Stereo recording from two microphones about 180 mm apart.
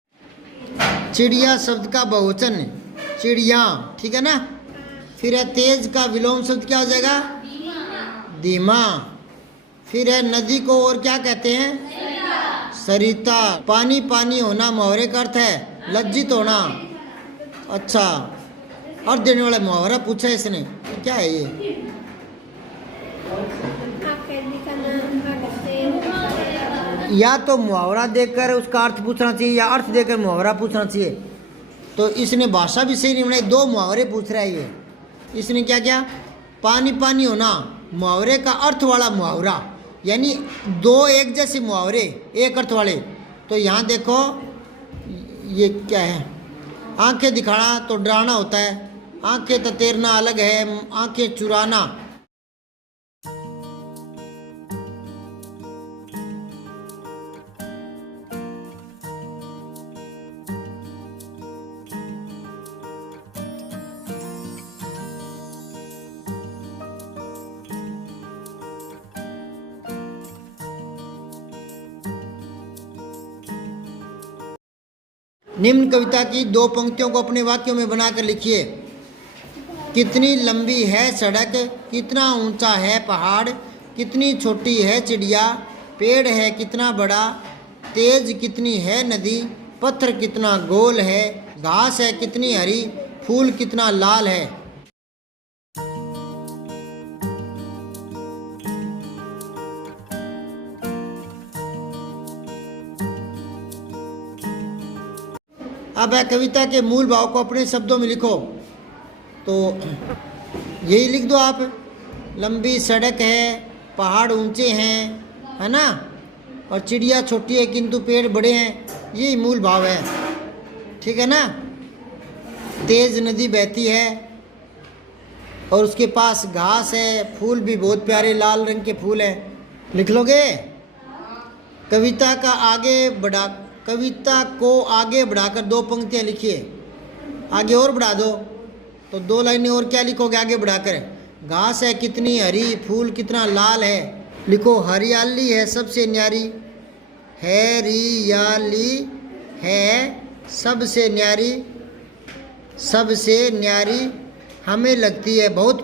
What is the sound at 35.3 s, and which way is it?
A man's voice, 35° right (ahead or behind).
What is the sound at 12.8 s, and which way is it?
Speech, 35° right (ahead or behind).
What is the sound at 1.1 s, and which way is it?
A man's voice, 50° right (ahead or behind).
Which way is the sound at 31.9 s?
30° right (ahead or behind).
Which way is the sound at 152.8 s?
55° right (ahead or behind).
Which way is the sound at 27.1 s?
25° right (ahead or behind).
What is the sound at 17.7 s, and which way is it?
Speech, 35° right (ahead or behind).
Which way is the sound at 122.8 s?
35° right (ahead or behind).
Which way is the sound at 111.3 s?
30° right (ahead or behind).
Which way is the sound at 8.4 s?
35° right (ahead or behind).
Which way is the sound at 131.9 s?
35° right (ahead or behind).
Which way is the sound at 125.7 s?
30° right (ahead or behind).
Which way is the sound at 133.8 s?
35° right (ahead or behind).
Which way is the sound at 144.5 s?
50° right (ahead or behind).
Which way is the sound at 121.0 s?
35° right (ahead or behind).